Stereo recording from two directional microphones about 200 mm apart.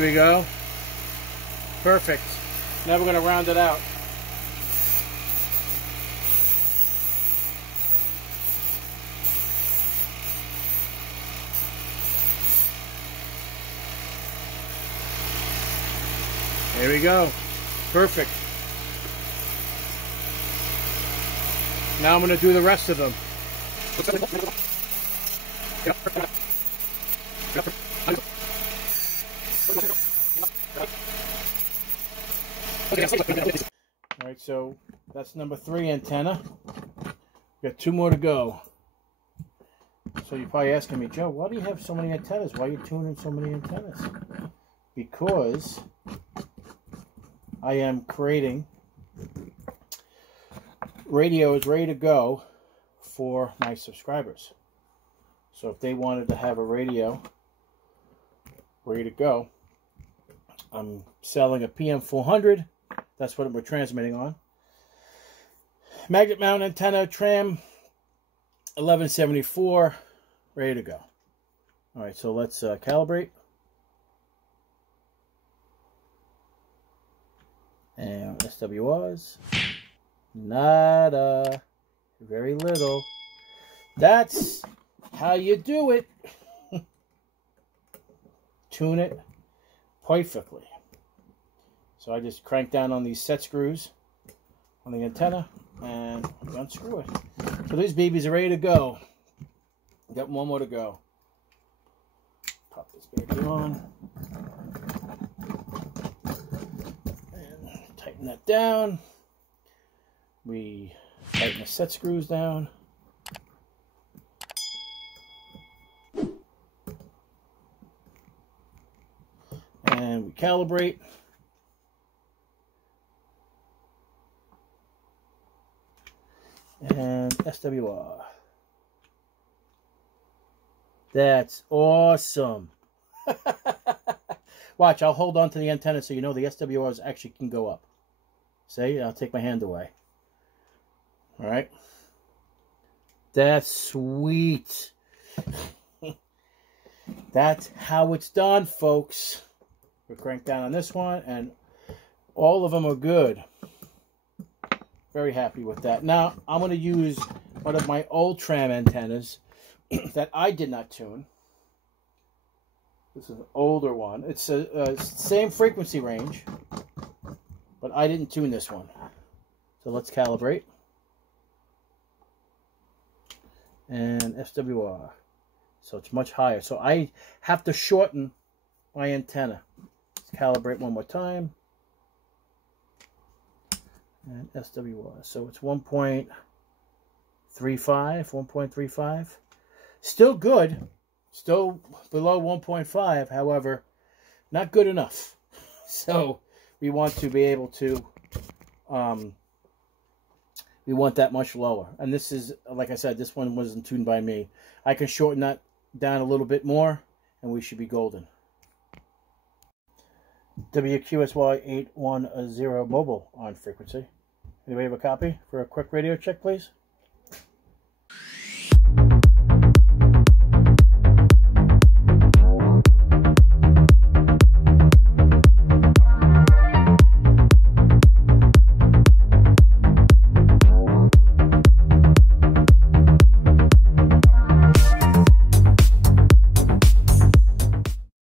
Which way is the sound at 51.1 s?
50° left (ahead or behind).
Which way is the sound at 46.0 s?
30° left (ahead or behind).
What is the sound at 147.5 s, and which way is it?
Speech, 40° left (ahead or behind).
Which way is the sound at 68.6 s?
40° left (ahead or behind).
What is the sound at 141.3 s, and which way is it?
Speech, 40° left (ahead or behind).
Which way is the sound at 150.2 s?
45° left (ahead or behind).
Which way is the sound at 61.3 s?
40° left (ahead or behind).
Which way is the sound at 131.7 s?
35° left (ahead or behind).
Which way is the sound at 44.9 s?
35° left (ahead or behind).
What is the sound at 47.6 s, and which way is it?
Speech, 40° left (ahead or behind).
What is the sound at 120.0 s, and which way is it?
Speech, 40° left (ahead or behind).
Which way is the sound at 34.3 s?
40° left (ahead or behind).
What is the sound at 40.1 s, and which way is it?
Speech, 35° left (ahead or behind).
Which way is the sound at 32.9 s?
55° left (ahead or behind).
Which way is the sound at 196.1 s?
50° left (ahead or behind).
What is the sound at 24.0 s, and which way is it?
Speech, 55° left (ahead or behind).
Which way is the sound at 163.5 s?
40° left (ahead or behind).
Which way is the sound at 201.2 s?
30° left (ahead or behind).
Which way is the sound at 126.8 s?
55° left (ahead or behind).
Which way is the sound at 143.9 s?
30° left (ahead or behind).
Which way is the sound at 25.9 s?
60° left (ahead or behind).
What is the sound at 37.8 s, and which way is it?
Speech, 25° left (ahead or behind).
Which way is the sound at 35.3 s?
40° left (ahead or behind).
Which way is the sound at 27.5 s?
55° left (ahead or behind).